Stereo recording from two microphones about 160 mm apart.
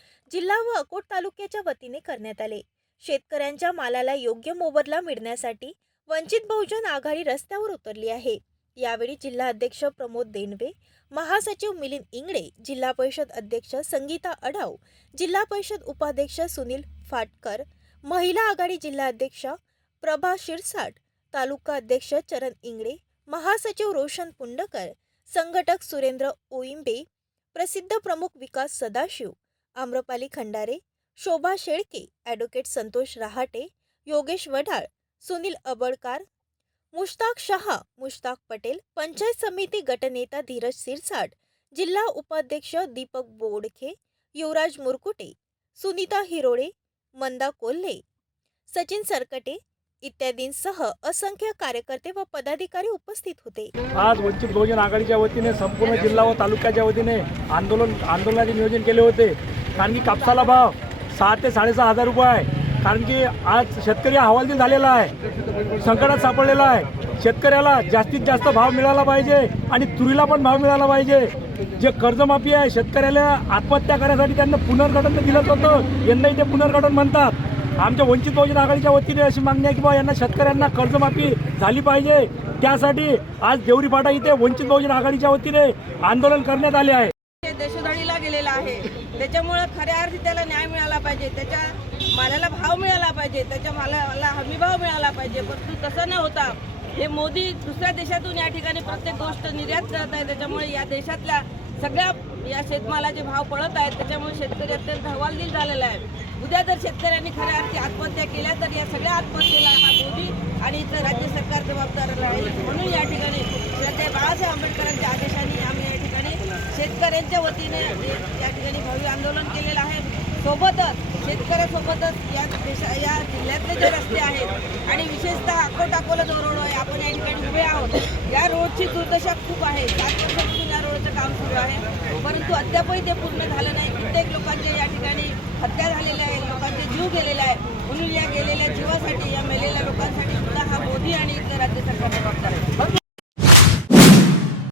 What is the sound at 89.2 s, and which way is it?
Speech, 15° left (ahead or behind).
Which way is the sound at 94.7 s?
15° left (ahead or behind).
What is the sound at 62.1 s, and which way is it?
Speech, 25° left (ahead or behind).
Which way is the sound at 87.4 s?
15° left (ahead or behind).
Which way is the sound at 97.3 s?
40° left (ahead or behind).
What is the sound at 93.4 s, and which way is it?
A man's voice, 45° left (ahead or behind).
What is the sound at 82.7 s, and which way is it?
A man's voice, 30° left (ahead or behind).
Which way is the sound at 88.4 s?
15° left (ahead or behind).